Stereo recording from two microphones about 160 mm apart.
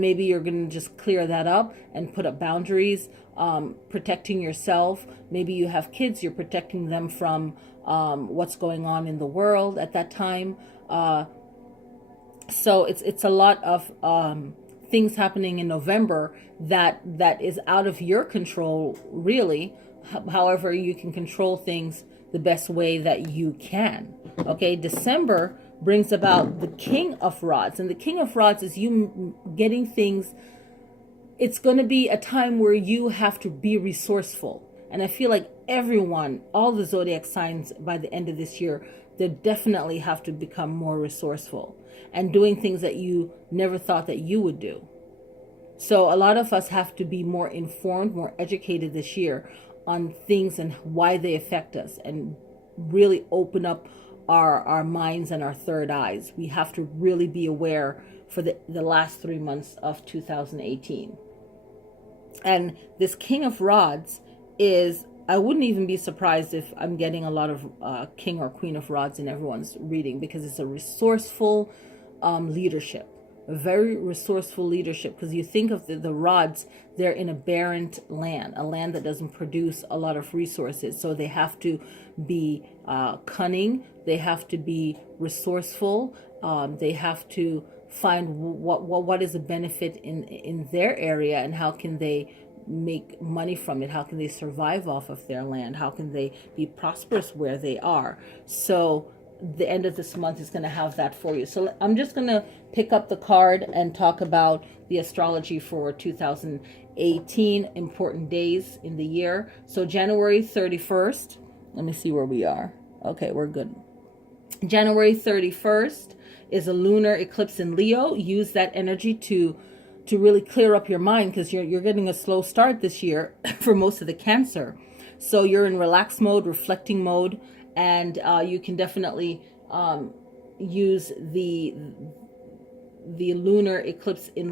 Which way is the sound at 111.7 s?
30° right (ahead or behind).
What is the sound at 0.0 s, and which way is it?
A woman's voice, 50° right (ahead or behind).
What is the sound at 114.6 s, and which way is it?
Speech, 55° right (ahead or behind).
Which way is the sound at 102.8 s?
45° right (ahead or behind).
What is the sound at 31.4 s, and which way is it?
A woman's voice, 50° right (ahead or behind).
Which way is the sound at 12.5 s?
50° right (ahead or behind).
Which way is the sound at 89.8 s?
55° right (ahead or behind).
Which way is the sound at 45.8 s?
55° right (ahead or behind).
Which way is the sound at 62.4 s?
50° right (ahead or behind).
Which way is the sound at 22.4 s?
55° right (ahead or behind).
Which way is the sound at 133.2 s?
60° right (ahead or behind).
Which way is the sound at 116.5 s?
55° right (ahead or behind).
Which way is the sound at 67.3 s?
50° right (ahead or behind).